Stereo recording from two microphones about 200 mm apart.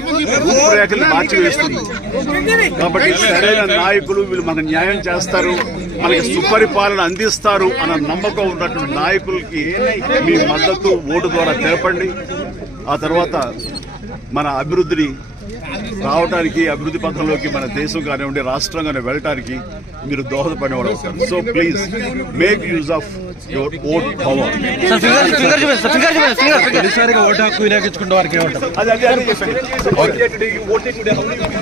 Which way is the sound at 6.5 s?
Centre (ahead or behind).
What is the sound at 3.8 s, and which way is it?
A man's voice, 5° left (ahead or behind).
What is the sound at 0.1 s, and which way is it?
Speech, 55° left (ahead or behind).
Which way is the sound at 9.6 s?
50° left (ahead or behind).